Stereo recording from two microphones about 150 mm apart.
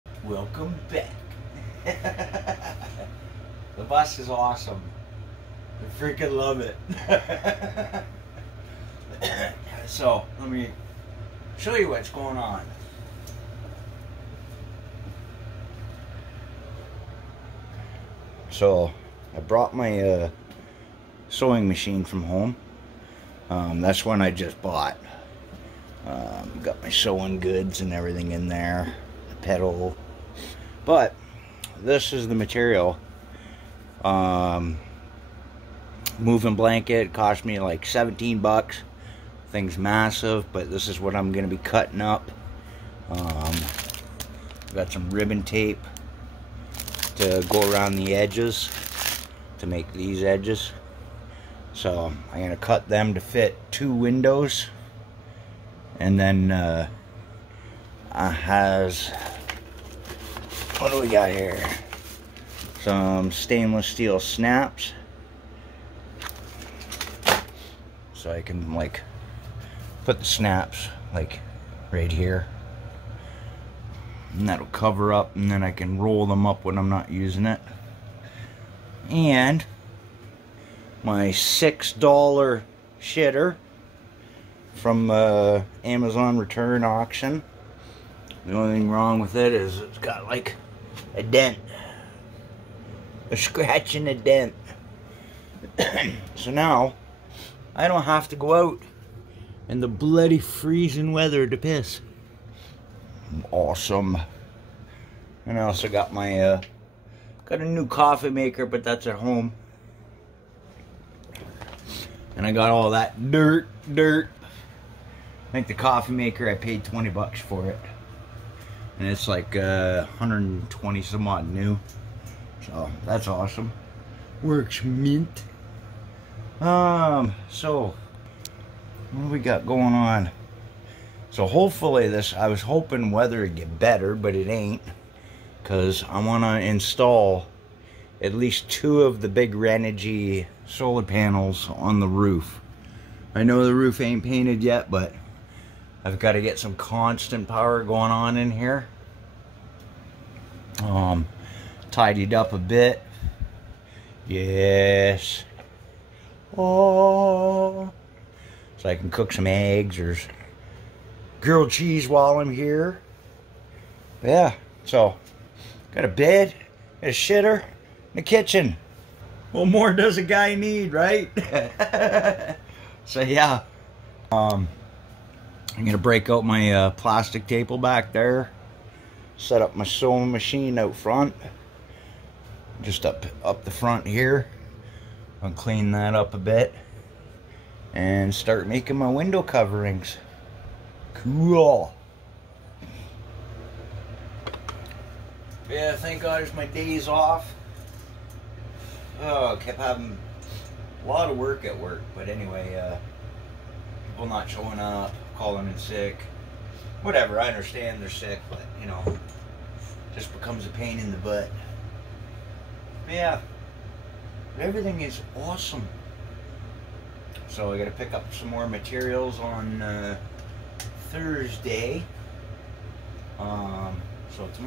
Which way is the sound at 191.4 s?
5° left (ahead or behind).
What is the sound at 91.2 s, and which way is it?
Speech, 10° right (ahead or behind).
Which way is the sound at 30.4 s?
5° left (ahead or behind).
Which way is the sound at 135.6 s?
5° right (ahead or behind).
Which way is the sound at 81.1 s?
5° right (ahead or behind).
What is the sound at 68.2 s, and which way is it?
Speech, 5° right (ahead or behind).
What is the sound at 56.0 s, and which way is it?
Speech, 10° right (ahead or behind).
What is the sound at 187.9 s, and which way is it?
Speech, centre (ahead or behind).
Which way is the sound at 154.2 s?
5° right (ahead or behind).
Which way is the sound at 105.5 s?
5° left (ahead or behind).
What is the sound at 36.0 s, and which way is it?
Speech, centre (ahead or behind).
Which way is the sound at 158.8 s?
5° right (ahead or behind).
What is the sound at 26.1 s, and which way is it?
Speech, centre (ahead or behind).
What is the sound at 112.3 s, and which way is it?
Speech, 10° right (ahead or behind).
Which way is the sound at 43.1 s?
10° right (ahead or behind).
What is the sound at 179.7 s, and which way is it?
Speech, 5° left (ahead or behind).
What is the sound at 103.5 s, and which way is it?
Speech, 5° right (ahead or behind).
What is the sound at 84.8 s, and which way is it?
Speech, centre (ahead or behind).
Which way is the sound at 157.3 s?
10° right (ahead or behind).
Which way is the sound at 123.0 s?
Centre (ahead or behind).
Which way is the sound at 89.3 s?
15° left (ahead or behind).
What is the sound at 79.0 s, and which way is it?
Speech, 5° right (ahead or behind).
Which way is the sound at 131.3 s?
5° right (ahead or behind).